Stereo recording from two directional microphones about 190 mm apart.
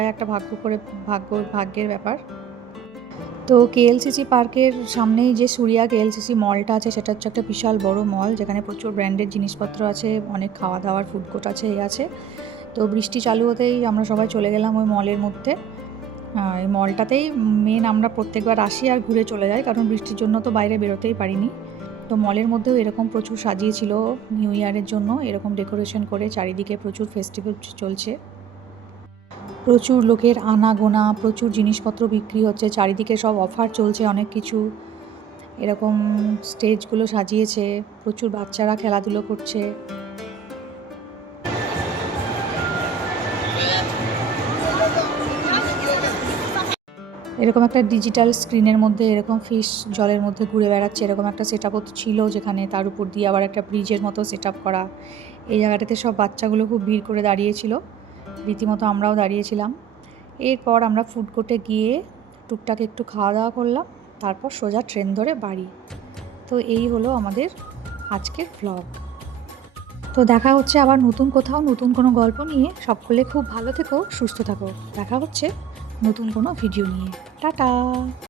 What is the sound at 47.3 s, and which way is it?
A woman's voice, 30° right (ahead or behind).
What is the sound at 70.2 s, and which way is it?
Speech, 35° right (ahead or behind).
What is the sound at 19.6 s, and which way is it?
Speech, 35° right (ahead or behind).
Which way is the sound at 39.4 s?
30° right (ahead or behind).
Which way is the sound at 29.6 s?
30° right (ahead or behind).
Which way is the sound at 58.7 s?
30° right (ahead or behind).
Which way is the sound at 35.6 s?
25° right (ahead or behind).